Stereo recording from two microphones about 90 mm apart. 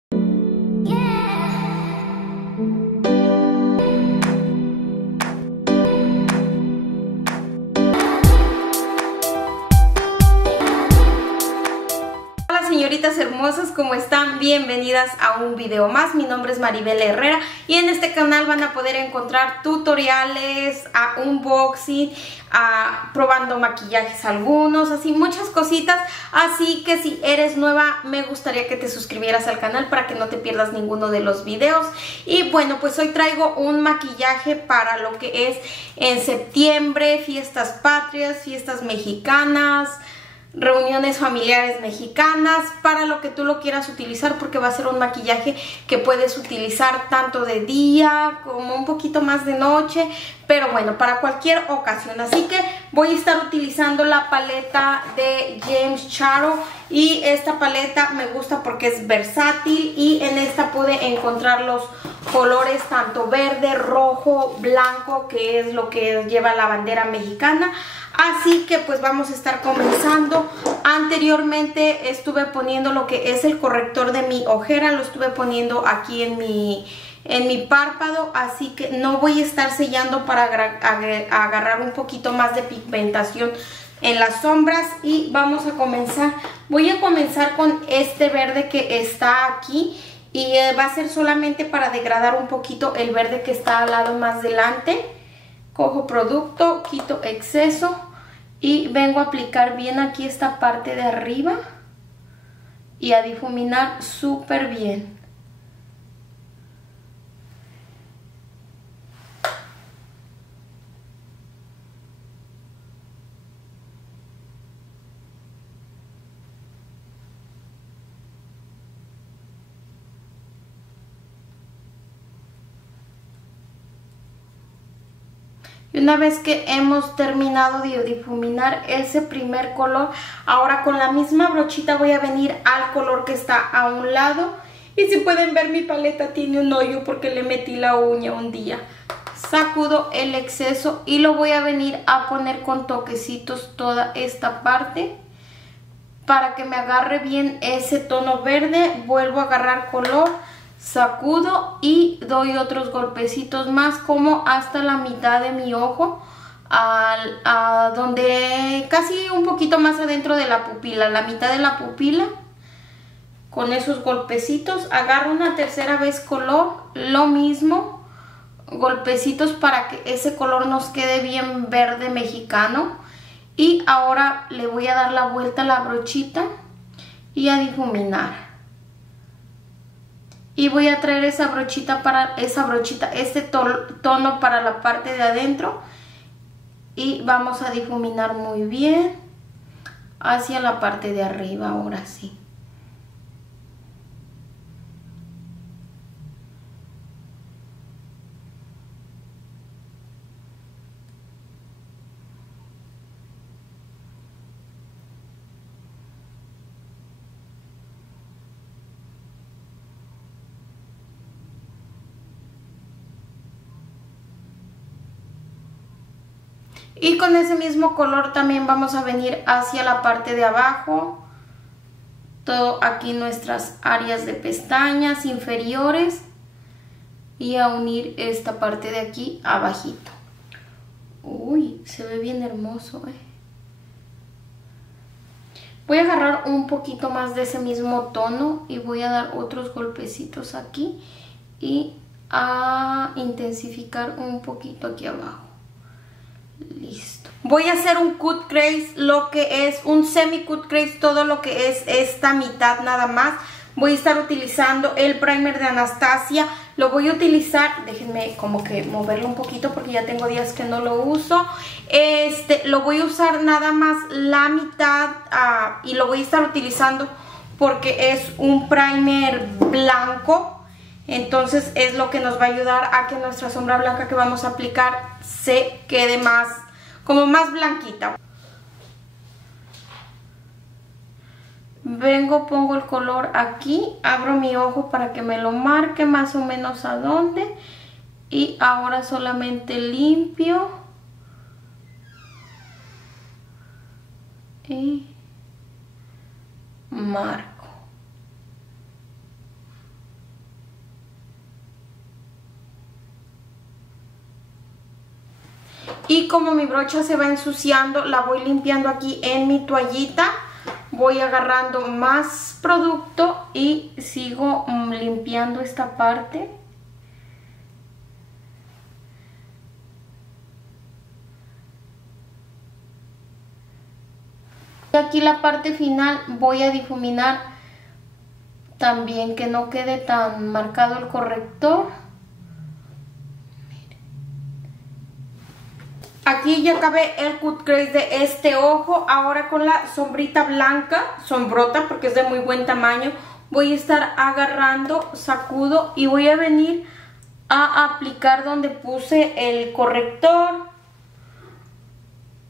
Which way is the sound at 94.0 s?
Centre (ahead or behind).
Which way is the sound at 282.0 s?
10° right (ahead or behind).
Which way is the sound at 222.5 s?
5° right (ahead or behind).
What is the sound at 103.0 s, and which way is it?
A woman's voice, 10° right (ahead or behind).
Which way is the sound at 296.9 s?
5° right (ahead or behind).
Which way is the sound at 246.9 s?
5° right (ahead or behind).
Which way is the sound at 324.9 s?
5° right (ahead or behind).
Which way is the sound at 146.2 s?
5° right (ahead or behind).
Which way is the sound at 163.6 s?
Centre (ahead or behind).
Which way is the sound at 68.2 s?
5° right (ahead or behind).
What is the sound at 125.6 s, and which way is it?
A woman's voice, 5° right (ahead or behind).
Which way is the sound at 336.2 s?
5° right (ahead or behind).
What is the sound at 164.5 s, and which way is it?
A woman's voice, centre (ahead or behind).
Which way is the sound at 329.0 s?
10° right (ahead or behind).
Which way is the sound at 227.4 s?
Centre (ahead or behind).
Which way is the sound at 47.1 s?
5° right (ahead or behind).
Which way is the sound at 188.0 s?
5° right (ahead or behind).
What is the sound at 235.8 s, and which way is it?
A woman's voice, 5° right (ahead or behind).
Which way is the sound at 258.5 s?
15° right (ahead or behind).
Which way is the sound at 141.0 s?
5° right (ahead or behind).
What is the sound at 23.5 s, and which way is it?
A woman's voice, 5° right (ahead or behind).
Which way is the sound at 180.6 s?
5° right (ahead or behind).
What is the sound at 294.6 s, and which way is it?
Speech, 5° right (ahead or behind).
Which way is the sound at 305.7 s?
5° right (ahead or behind).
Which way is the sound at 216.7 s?
5° right (ahead or behind).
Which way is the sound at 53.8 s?
15° right (ahead or behind).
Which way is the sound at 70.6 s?
5° right (ahead or behind).